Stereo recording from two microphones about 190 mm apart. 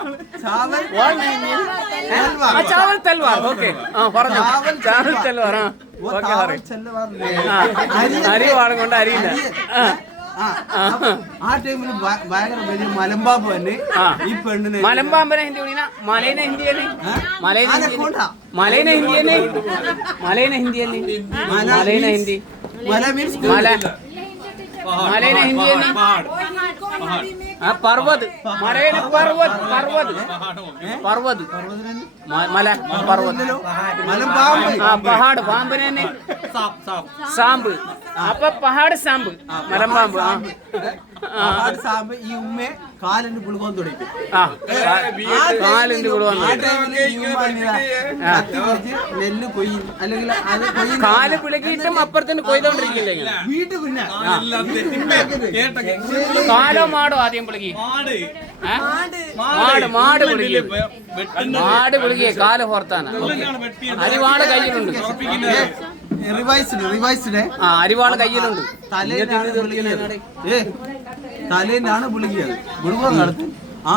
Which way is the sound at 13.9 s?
15° right (ahead or behind).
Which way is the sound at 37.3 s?
15° right (ahead or behind).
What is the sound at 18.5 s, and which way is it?
A man's voice, 15° right (ahead or behind).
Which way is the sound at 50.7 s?
15° right (ahead or behind).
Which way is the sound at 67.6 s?
20° right (ahead or behind).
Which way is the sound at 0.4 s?
10° right (ahead or behind).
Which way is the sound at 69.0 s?
Centre (ahead or behind).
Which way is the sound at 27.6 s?
20° right (ahead or behind).